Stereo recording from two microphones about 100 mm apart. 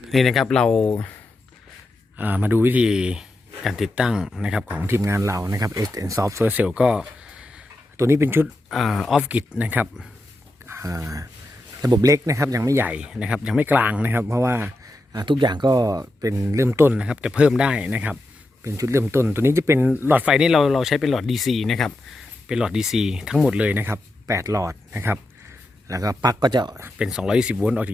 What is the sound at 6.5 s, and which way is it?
Speech, 15° right (ahead or behind).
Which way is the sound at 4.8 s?
25° right (ahead or behind).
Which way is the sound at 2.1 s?
15° right (ahead or behind).